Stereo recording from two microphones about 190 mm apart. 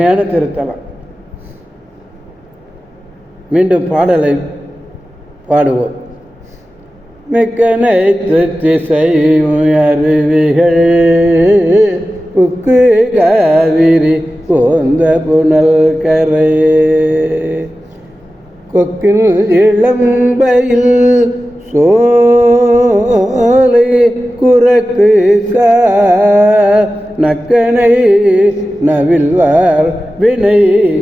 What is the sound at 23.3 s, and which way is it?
Carnatic music, 40° right (ahead or behind).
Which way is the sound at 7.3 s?
10° right (ahead or behind).